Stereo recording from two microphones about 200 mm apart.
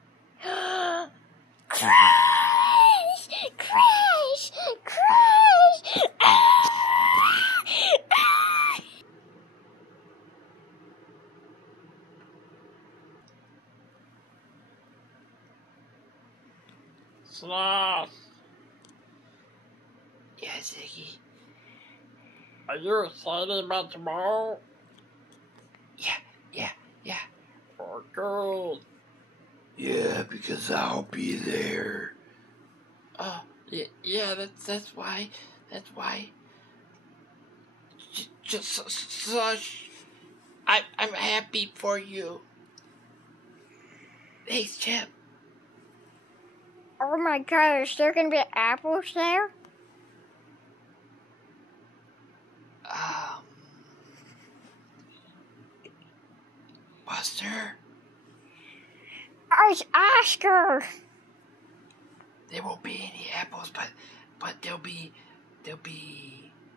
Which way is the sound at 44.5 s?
10° left (ahead or behind).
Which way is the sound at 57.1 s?
Centre (ahead or behind).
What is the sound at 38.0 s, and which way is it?
Speech, 5° right (ahead or behind).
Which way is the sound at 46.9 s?
5° left (ahead or behind).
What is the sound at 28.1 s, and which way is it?
Speech, 10° right (ahead or behind).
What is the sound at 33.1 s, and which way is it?
Speech, 10° left (ahead or behind).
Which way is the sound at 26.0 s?
10° right (ahead or behind).